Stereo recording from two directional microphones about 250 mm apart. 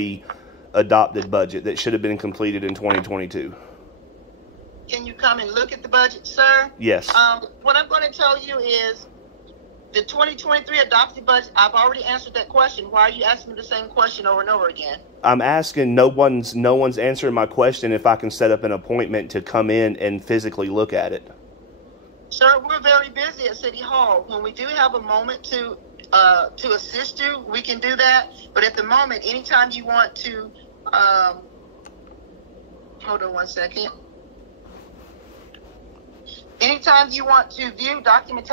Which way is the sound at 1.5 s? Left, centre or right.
Centre.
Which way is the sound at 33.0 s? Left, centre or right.
Right.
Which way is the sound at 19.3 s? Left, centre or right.
Centre.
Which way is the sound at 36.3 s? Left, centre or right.
Right.